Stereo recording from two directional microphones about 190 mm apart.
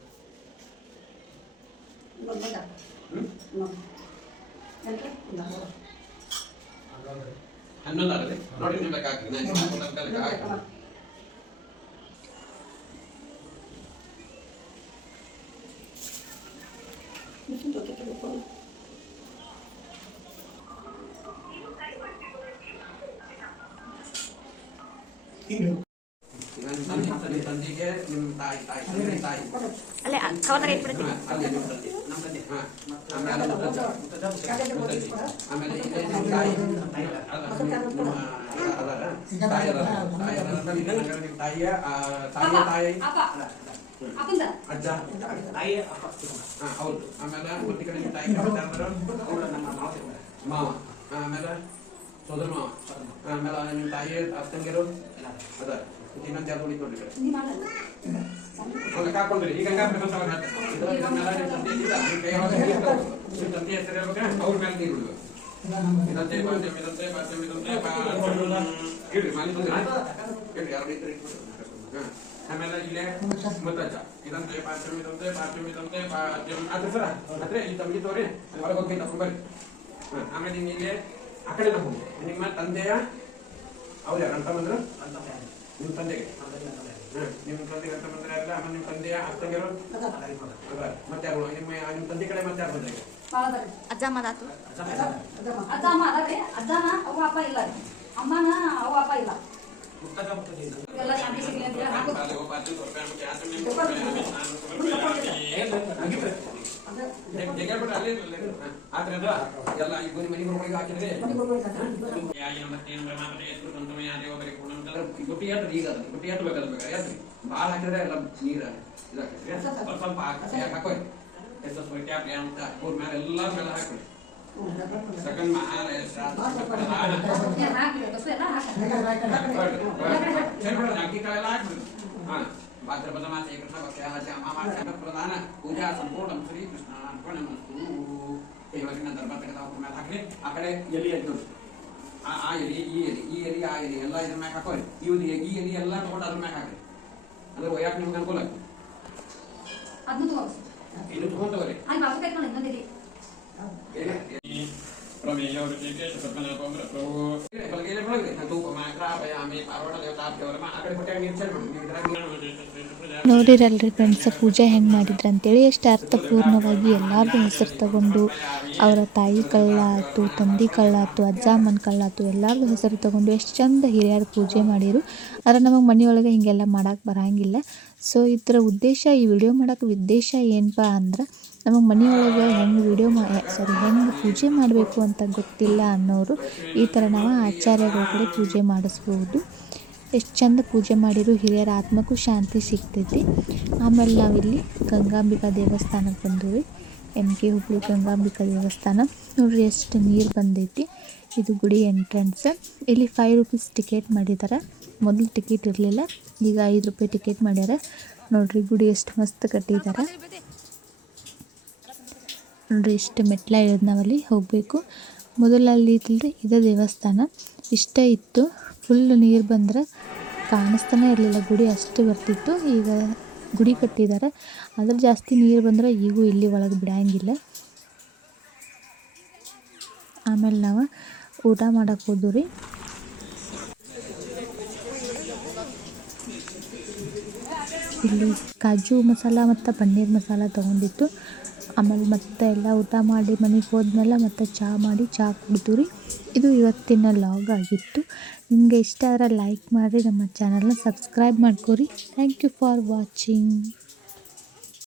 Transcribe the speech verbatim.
Maganda. Hmm? Mag. Enter. Dah. Ano na rin? ನೋಡಿ ನಿಮ್ಮ ಕಾಕಿ ನಾ ಇಷ್ಟ ಕಲೆ ಕಾಕಿ. Mungkin pakai telepon. Dengan tangan tadi tadi ke nim tai tai tai. Ale kawan tadi berarti. Ale nim tadi. Nam tadi. Ha. Ambil ada betul. Ambil ini tai. Tai ada. Tai ada tadi kan tai ya. Tai tai. Apa? Apa enggak? Aja. Tai apa? Ah, awal. Ambil berarti kan tai apa dalam awal nama mama. Mama. Ambil saudara mama. Ambil ini tai ateng kero. Ada. Jangan jatuh di kau dekat. Di mana? Kalau kapal beri, ikan kapal memang sangat hati. Kita menalar di tempat kita. Kayak orang itu, di tempat yang serius kan, awal main di dulu. Kita tembak, tembak, tembak, tembak, tembak. Gitu, mana tu kan? Gitu, orang itu. Nah, kami lagi le, mata aja. Kita tembak, tembak, tembak, tembak, tembak. Ada serah, ada hitam itu orang. Kalau kau kita kembali. Nah, kami ini le, akan ada pun. Ini mana tanda ya? Awal ya, rantau mana? Rantau ya. Nim ತಂದೆ ನಿಮ್ಮ ತಂದೆ ಅಂತ ಬಂದ್ರೆ ಅಲ್ಲ ಅಮ್ಮ ನಿಮ್ಮ ತಂದೆಯ ಅತ್ತಂಗಿರು ಮತ್ತೆ ಯಾರು ನಿಮ್ಮ ನಿಮ್ಮ ತಂದೆ ಕಡೆ ಮತ್ತೆ ಯಾರು ಬಂದ್ರೆ ಅಜ್ಜ ಅಮ್ಮ ಆತು ಅಜ್ಜ ಅಮ್ಮ ಅದೇ ಅಜ್ಜನ ಅವ್ವ ಅಪ್ಪ ಇಲ್ಲ ಅಮ್ಮನ ಅವ್ವ ಅಪ್ಪ ಇಲ್ಲ ಮುತ್ತಗ ಮುತ್ತಗ ಇಲ್ಲ ಎಲ್ಲ ಶಾಂತಿ ಸಿಗಲಿ ಅಂತ ಹಾಕೋ ಅದೇ ಒಬ್ಬ ಅಜ್ಜ ತೋರ್ಕ ನಮಗೆ ಆತ ನಾನು ಜಗ ಬಿಟ್ಟು ಅಲ್ಲೇ ಆದ್ರಿಂದ ಎಲ್ಲ ಈ ಗೋನಿ ಮನಿ ಹೊರಗೆ ಹಾಕಿದ್ರೆ ಯಾಯಿ ಮತ್ತೆ ಏನು ಬ್ರಹ್ಮಪತಿ ಎತ್ತು ತಂತಮ ಯಾದೆ ಒಬ್ಬರಿಗೆ ಕೂಡ ಗುಟ್ಟಿಯಾಟ ಈಗ ಗುಟ್ಟಿಯಾಟ ಬೇಕಾದ್ರೆ ಯಾತ್ರಿ ಬಾಳ ಹಾಕಿದ್ರೆ ಎಲ್ಲ ನೀರ ಇದಾಗ್ತದೆ ಸ್ವಲ್ಪ ಸ್ವಲ್ಪ ಹಾಕೋ ಎಷ್ಟು ಸ್ವಲ್ಪ ಟ್ಯಾಪ್ ಅಂತ ಅವ್ರ ಮೇಲೆ ಎಲ್ಲ ಮೇಲೆ ಹಾಕೊಳ್ಳಿ ಸೆಕೆಂಡ್ ಮಹಾಲ ಅಕ್ಕಿಕಾಳೆಲ್ಲ ಹಾಕ್ಬಿಡಿ ಹಾ ಭಾದ್ರಪದ ಮಾಸೆ ಕೃಷ್ಣ ಪಕ್ಷ ಅಮಾವಾಸ್ಯ ಪ್ರಧಾನ ಪೂಜಾ ಸಂಪೂರ್ಣ ಶ್ರೀ ಕೃಷ್ಣ ಅರ್ಪಣಮಸ್ತು ಇವಾಗಿನ ದರ್ಭಾತಕದ ಅವ್ರ ಮೇಲೆ ಹಾಕ್ರಿ ಆ ಕಡೆ ಎಲ್ಲಿ ಎದ್ದು ಆ ಎಲಿ ಈ ಎಲಿ ಈ ಎಲಿ ಆ ಎಲಿ ಎಲ್ಲ ಇದ್ರ ಮ್ಯಾಗ ಹಾಕೋರಿ ಇವ್ದು ಈ ಎಲಿ ಎಲ್ಲ ತಗೊಂಡು ಅದ್ರ ಮ್ಯಾಗ ಹಾಕ್ರಿ ಅಂದ್ರೆ ಒಯ್ಯಾಕ ನಿಮ್ಗೆ ಅನುಕೂಲ ಅದನ್ನು ತಗೋರಿ ಇದು ತಗೊಂಡವ್ರಿ ಅಲ್ಲಿ ಬಾಬು ಕೈ ಮಾಡಿ ಇನ್ನೊಂದಿರಿ ಪ್ರಮೇಯೋ ವಿಶೇಷ ಸತ್ಮನ ಪಂದ್ರ ಪ್ರಭು ಬಲಗೈಲೆ ಬಲಗೈ ತೂಪ ಮಾತ್ರ ಪಯಾಮಿ ಪಾರ್ವಣ ದೇವತಾಪ್ಯವರ ಆ ಕಡೆ ಕೊಟ್ಟಾಗ ನೀರು ಚೆಲ್ ಮಾಡಿ ನೋಡಿರಲ್ರಿ ಫ್ರೆಂಡ್ಸ್ ಪೂಜೆ ಹೆಂಗೆ ಮಾಡಿದ್ರು ಅಂತೇಳಿ ಎಷ್ಟು ಅರ್ಥಪೂರ್ಣವಾಗಿ ಎಲ್ಲಾರ್ದು ಹೆಸರು ತಗೊಂಡು ಅವರ ತಾಯಿ ಕಳ್ಳಾತು ತಂದೆ ಕಳ್ಳಾತು ಅಜ್ಜ ಅಮ್ಮನ ಕಳ್ಳಾತು ಎಲ್ಲಾರ್ದು ಹೆಸರು ತಗೊಂಡು ಎಷ್ಟು ಚಂದ ಹಿರಿಯರು ಪೂಜೆ ಮಾಡಿರು ಆದರೆ ನಮಗೆ ಮನೆಯೊಳಗೆ ಹೀಗೆಲ್ಲ ಮಾಡೋಕೆ ಬರೋಂಗಿಲ್ಲ ಸೊ ಇದರ ಉದ್ದೇಶ ಈ ವಿಡಿಯೋ ಮಾಡೋಕೆ ಉದ್ದೇಶ ಏನಪ್ಪ ಅಂದ್ರೆ ನಮಗೆ ಮನೆಯೊಳಗೆ ಹೆಂಗೆ ವಿಡಿಯೋ ಮಾ ಸಾರಿ ಹೆಂಗೆ ಪೂಜೆ ಮಾಡಬೇಕು ಅಂತ ಗೊತ್ತಿಲ್ಲ ಅನ್ನೋರು ಈ ಥರ ನಾವು ಆಚಾರ್ಯಗಳ ಕಡೆ ಪೂಜೆ ಮಾಡಿಸ್ಬೋದು ಎಷ್ಟು ಚಂದ ಪೂಜೆ ಮಾಡಿರೋ ಹಿರಿಯರ ಆತ್ಮಕ್ಕೂ ಶಾಂತಿ ಸಿಗ್ತೈತಿ ಆಮೇಲೆ ನಾವಿಲ್ಲಿ ಗಂಗಾಂಬಿಕಾ ದೇವಸ್ಥಾನಕ್ಕೆ ಬಂದೀವಿ ಎಮ್ ಕೆ ಹುಬ್ಳಿ ಗಂಗಾಂಬಿಕಾ ದೇವಸ್ಥಾನ ನೋಡ್ರಿ ಎಷ್ಟು ನೀರು ಬಂದೈತಿ ಇದು ಗುಡಿ ಎಂಟ್ರೆನ್ಸ್ ಇಲ್ಲಿ ಫೈವ್ ರುಪೀಸ್ ಟಿಕೆಟ್ ಮಾಡಿದ್ದಾರೆ ಮೊದಲು ಟಿಕೆಟ್ ಇರಲಿಲ್ಲ ಈಗ ಐದು ರೂಪಾಯಿ ಟಿಕೆಟ್ ಮಾಡ್ಯಾರ ನೋಡ್ರಿ ಗುಡಿ ಎಷ್ಟು ಮಸ್ತ್ ಕಟ್ಟಿದ್ದಾರೆ ನೋಡ್ರಿ ಇಷ್ಟು ಮೆಟ್ಲ ಇಳಿದು ನಾವಲ್ಲಿ ಹೋಗಬೇಕು ಮೊದಲಲ್ಲಿ ಇತ್ತಲ್ರಿ ಇದೇ ದೇವಸ್ಥಾನ ಇಷ್ಟ ಇತ್ತು ಫುಲ್ ನೀರು ಬಂದ್ರೆ ಕಾಣಿಸ್ತಾನೆ ಇರಲಿಲ್ಲ ಗುಡಿ ಅಷ್ಟು ಬರ್ತಿತ್ತು ಈಗ ಗುಡಿ ಕಟ್ಟಿದ್ದಾರೆ ಅದ್ರ ಜಾಸ್ತಿ ನೀರು ಬಂದರೆ ಈಗೂ ಇಲ್ಲಿ ಒಳಗೆ ಬಿಡೋಂಗಿಲ್ಲ ಆಮೇಲೆ ನಾವು ಊಟ ಮಾಡೋಕೆ ಹೋದ್ವಿ ರೀ ಇಲ್ಲಿ ಕಾಜು ಮಸಾಲ ಮತ್ತು ಪನ್ನೀರ್ ಮಸಾಲ ತೊಗೊಂಡಿತ್ತು ಆಮೇಲೆ ಮತ್ತೆ ಎಲ್ಲ ಊಟ ಮಾಡಿ ಮನೆಗೆ ಹೋದ್ಮೇಲೆ ಮತ್ತೆ ಚಹಾ ಮಾಡಿ ಚಹಾ ಕುಡಿದು ರೀ ಇದು ಇವತ್ತಿನ ಲಾಗ್ ಆಗಿತ್ತು ನಿಮಗೆ ಇಷ್ಟ ಆದರೆ ಲೈಕ್ ಮಾಡಿರಿ ನಮ್ಮ ಚಾನಲ್ನ ಸಬ್ಸ್ಕ್ರೈಬ್ ಮಾಡ್ಕೊರಿ ಥ್ಯಾಂಕ್ ಯು ಫಾರ್ ವಾಚಿಂಗ್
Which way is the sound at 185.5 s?
30° right (ahead or behind).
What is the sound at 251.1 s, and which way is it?
Speech, 35° right (ahead or behind).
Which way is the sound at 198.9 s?
25° right (ahead or behind).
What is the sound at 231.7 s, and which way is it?
Speech, 25° right (ahead or behind).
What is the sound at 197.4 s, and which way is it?
Speech, 35° right (ahead or behind).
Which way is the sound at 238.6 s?
25° right (ahead or behind).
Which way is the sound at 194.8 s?
45° right (ahead or behind).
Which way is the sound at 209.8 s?
Centre (ahead or behind).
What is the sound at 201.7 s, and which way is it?
Speech, 30° right (ahead or behind).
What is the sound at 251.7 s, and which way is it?
Speech, 50° right (ahead or behind).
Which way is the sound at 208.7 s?
20° right (ahead or behind).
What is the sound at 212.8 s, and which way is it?
Speech, 30° right (ahead or behind).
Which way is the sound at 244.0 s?
25° right (ahead or behind).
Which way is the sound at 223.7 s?
25° right (ahead or behind).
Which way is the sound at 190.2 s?
35° right (ahead or behind).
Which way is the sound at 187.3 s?
30° right (ahead or behind).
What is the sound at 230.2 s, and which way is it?
Speech, 25° right (ahead or behind).